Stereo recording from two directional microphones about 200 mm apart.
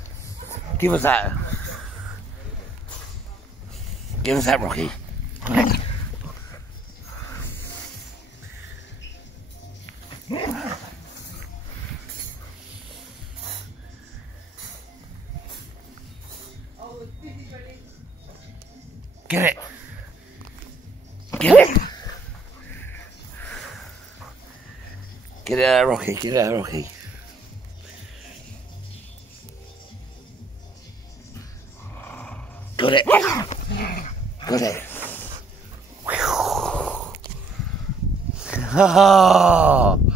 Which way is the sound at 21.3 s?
5° left (ahead or behind).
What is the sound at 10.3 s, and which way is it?
Dog, 25° left (ahead or behind).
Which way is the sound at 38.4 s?
5° right (ahead or behind).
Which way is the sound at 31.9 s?
10° left (ahead or behind).